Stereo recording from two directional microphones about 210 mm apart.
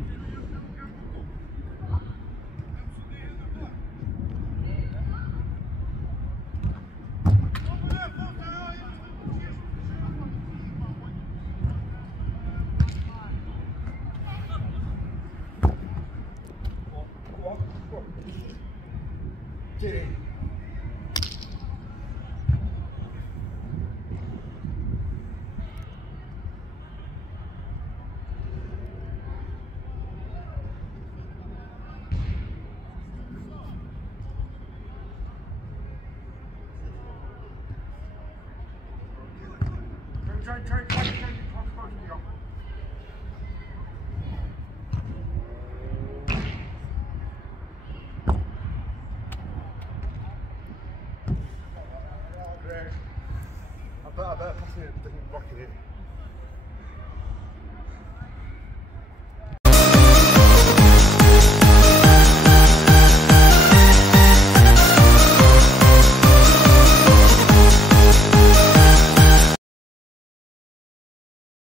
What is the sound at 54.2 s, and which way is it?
Speech, 20° right (ahead or behind).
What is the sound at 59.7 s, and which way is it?
Music, centre (ahead or behind).